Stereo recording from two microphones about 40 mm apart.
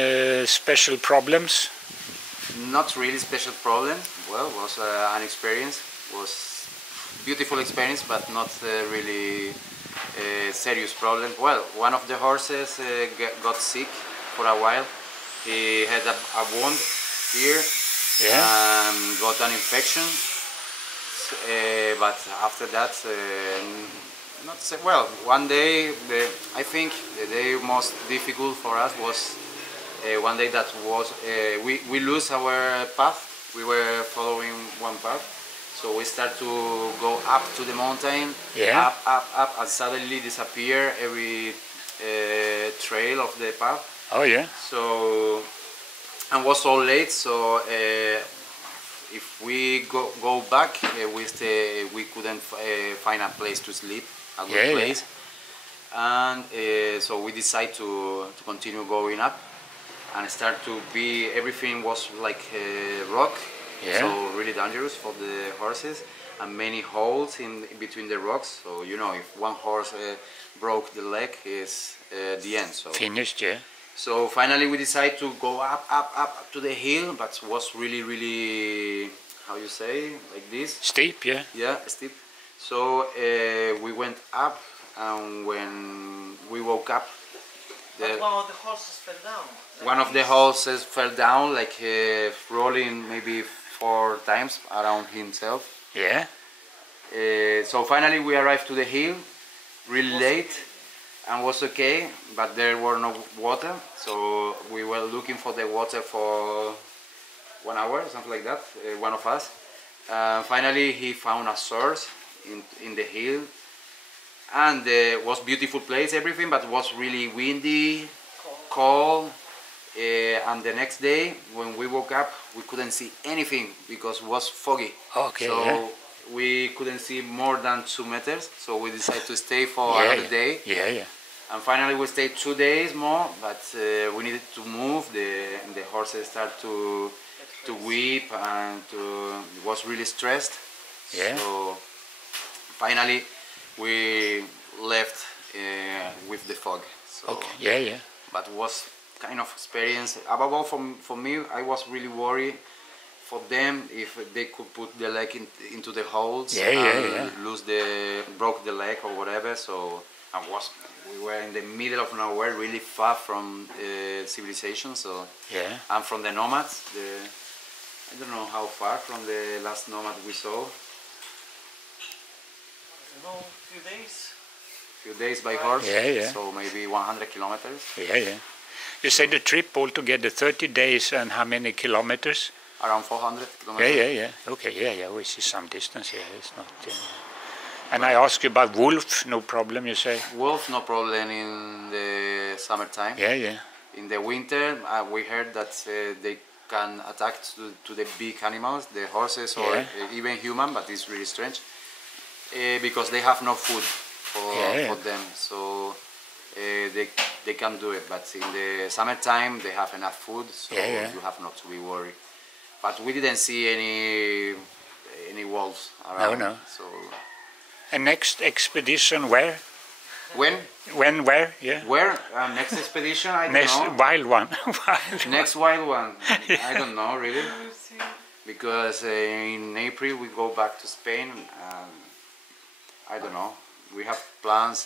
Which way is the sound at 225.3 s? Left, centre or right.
Right.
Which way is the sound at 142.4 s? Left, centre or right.
Centre.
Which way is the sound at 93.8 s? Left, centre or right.
Centre.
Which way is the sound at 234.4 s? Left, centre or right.
Centre.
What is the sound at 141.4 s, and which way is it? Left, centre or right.
Speech, centre.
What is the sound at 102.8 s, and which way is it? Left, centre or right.
Speech, centre.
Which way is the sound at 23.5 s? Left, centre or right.
Centre.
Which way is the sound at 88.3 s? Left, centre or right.
Centre.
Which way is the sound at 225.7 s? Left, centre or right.
Centre.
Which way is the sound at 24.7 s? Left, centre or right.
Centre.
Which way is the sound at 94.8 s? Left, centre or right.
Centre.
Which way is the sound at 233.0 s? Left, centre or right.
Centre.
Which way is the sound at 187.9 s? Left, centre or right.
Centre.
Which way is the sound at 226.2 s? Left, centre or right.
Centre.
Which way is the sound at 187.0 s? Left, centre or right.
Centre.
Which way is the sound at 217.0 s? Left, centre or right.
Centre.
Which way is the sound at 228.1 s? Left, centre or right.
Centre.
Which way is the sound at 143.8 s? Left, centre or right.
Centre.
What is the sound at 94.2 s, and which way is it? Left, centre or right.
Speech, right.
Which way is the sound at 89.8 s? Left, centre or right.
Centre.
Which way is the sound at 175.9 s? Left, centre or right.
Centre.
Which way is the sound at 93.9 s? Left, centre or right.
Centre.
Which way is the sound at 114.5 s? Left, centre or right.
Centre.